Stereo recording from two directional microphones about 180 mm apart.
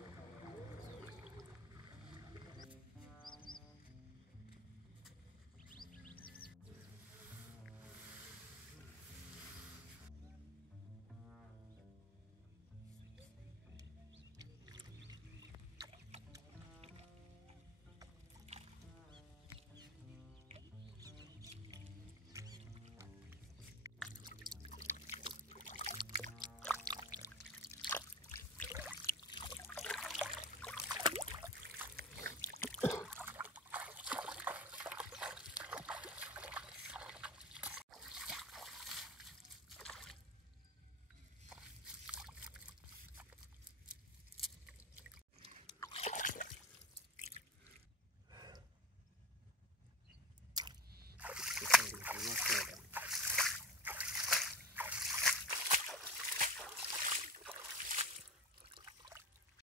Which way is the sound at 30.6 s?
5° left (ahead or behind).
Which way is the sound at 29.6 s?
15° left (ahead or behind).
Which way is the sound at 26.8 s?
20° right (ahead or behind).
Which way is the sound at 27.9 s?
10° left (ahead or behind).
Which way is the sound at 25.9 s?
25° right (ahead or behind).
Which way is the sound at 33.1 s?
10° right (ahead or behind).